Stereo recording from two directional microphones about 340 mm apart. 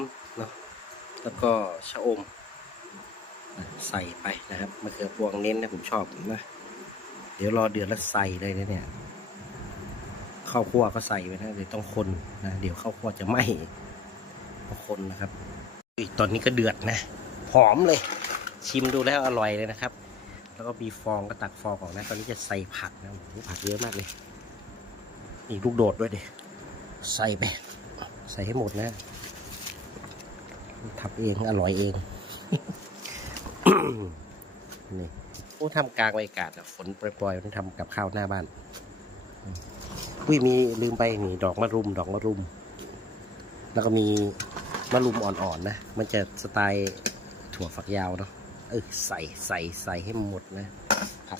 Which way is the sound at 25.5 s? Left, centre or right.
Centre.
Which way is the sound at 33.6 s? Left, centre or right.
Centre.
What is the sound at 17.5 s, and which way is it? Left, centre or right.
Speech, left.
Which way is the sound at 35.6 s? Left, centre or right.
Centre.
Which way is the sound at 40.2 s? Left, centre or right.
Centre.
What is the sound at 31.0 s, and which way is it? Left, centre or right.
Speech, centre.